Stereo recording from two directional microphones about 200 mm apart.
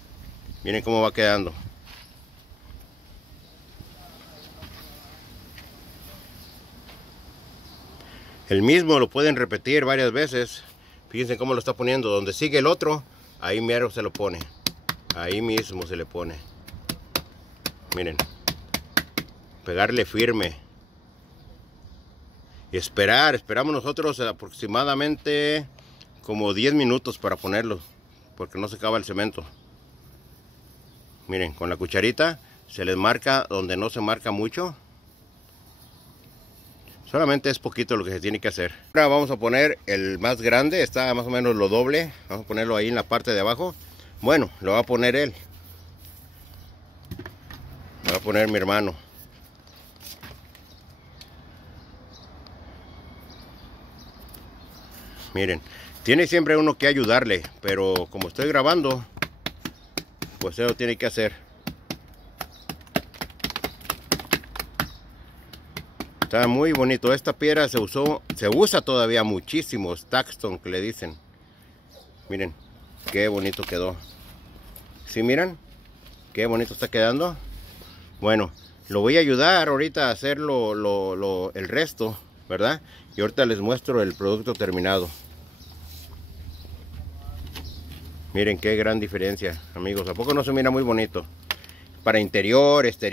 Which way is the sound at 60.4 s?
5° left (ahead or behind).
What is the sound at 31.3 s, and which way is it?
Speech, 5° left (ahead or behind).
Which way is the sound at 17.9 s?
Centre (ahead or behind).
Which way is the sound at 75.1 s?
5° left (ahead or behind).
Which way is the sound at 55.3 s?
Centre (ahead or behind).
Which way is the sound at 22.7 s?
Centre (ahead or behind).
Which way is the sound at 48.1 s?
Centre (ahead or behind).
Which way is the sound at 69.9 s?
5° left (ahead or behind).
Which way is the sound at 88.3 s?
10° left (ahead or behind).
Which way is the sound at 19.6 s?
Centre (ahead or behind).